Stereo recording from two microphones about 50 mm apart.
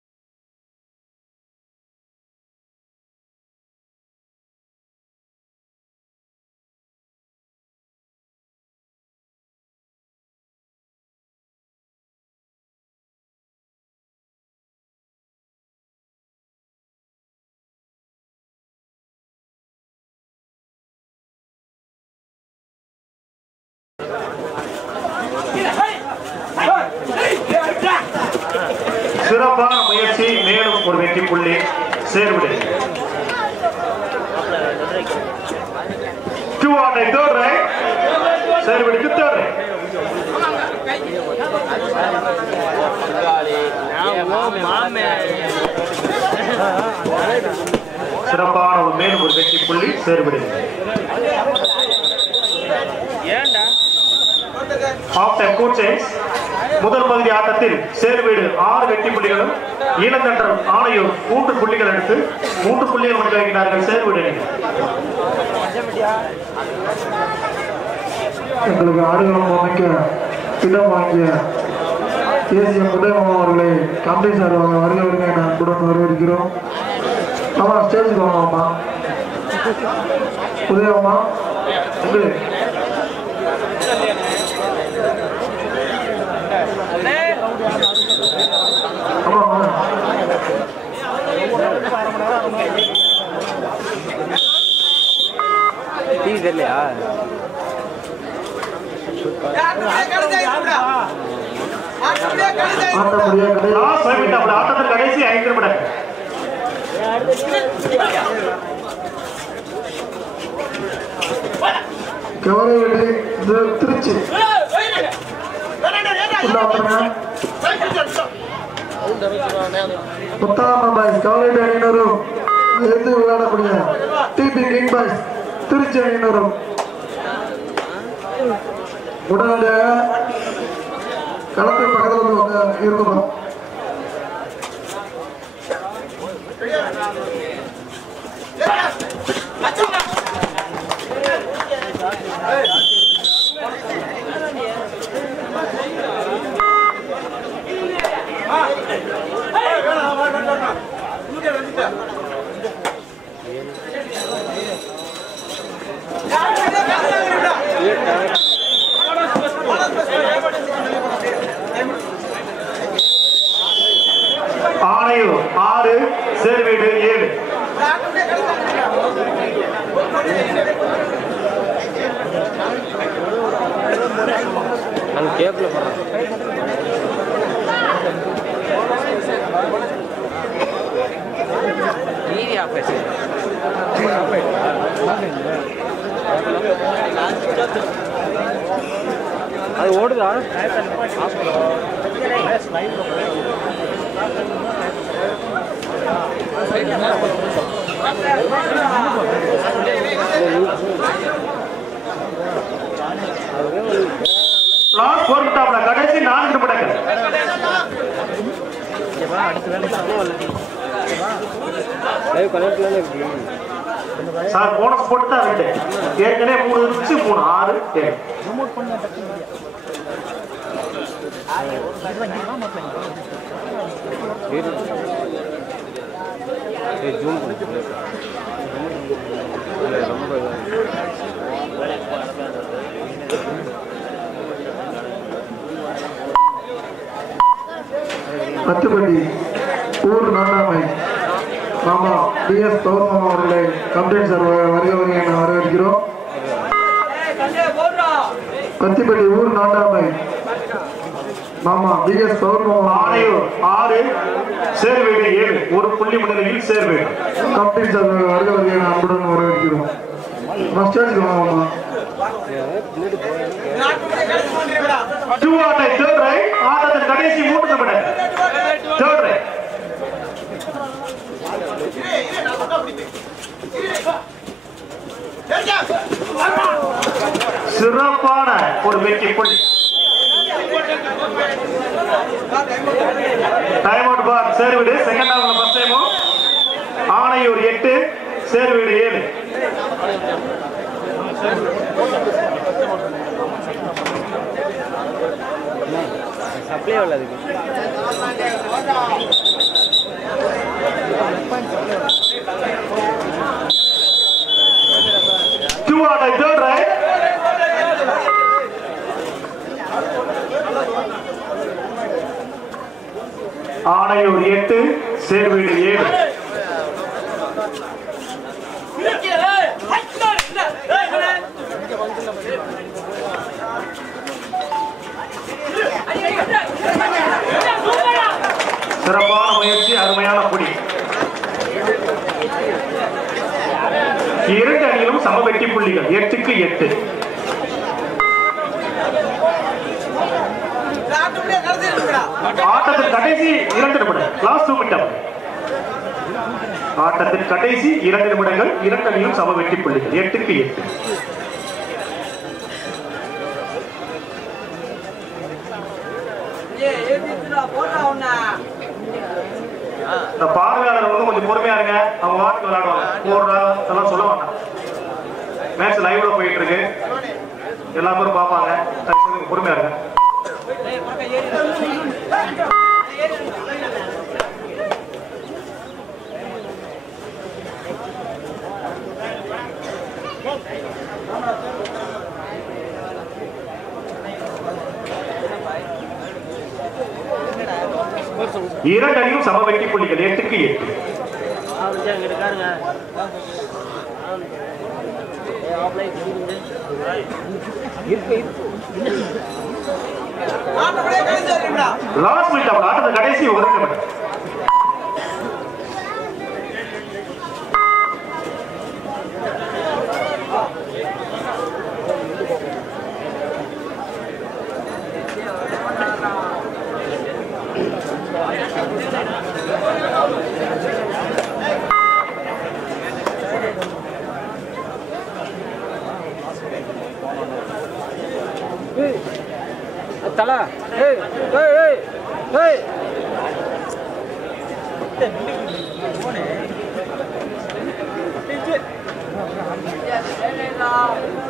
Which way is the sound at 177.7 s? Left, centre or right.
Centre.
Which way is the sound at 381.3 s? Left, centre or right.
Centre.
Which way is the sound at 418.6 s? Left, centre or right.
Centre.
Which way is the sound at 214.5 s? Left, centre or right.
Centre.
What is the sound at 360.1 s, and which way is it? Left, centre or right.
A man's voice, centre.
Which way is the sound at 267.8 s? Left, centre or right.
Centre.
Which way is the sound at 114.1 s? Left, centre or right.
Centre.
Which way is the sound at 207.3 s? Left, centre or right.
Centre.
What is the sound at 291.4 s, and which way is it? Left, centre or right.
Speech, centre.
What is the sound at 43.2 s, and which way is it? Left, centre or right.
A man's voice, right.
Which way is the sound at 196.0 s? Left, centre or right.
Centre.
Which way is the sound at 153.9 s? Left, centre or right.
Centre.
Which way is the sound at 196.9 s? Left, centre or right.
Centre.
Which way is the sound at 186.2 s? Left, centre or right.
Centre.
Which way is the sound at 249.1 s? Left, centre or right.
Centre.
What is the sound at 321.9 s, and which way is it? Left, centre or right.
Chatter, centre.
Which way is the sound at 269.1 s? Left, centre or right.
Centre.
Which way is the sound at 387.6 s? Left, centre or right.
Right.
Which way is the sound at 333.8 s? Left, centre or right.
Centre.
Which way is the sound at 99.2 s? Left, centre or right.
Centre.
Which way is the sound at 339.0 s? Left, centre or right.
Centre.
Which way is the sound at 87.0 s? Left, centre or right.
Centre.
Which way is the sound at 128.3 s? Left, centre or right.
Centre.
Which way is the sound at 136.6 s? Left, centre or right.
Centre.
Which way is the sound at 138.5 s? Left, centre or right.
Centre.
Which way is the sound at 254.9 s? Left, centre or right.
Centre.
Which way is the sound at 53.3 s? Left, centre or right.
Centre.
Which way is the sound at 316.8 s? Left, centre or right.
Centre.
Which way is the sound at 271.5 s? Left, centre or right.
Centre.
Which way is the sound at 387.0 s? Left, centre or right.
Centre.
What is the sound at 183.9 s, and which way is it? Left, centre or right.
Chatter, right.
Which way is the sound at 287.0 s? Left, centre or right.
Centre.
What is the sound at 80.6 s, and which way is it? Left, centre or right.
A man's voice, centre.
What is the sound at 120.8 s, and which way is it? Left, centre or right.
A man's voice, centre.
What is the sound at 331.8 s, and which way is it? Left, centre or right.
Run, centre.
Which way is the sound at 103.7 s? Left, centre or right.
Centre.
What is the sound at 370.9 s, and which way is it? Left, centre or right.
Chatter, centre.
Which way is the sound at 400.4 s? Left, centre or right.
Centre.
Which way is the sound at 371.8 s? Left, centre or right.
Centre.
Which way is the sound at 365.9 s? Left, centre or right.
Centre.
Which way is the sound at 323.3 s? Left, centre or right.
Centre.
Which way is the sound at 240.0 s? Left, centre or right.
Centre.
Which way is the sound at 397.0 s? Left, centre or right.
Centre.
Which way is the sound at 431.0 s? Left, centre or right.
Centre.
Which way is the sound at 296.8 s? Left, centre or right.
Centre.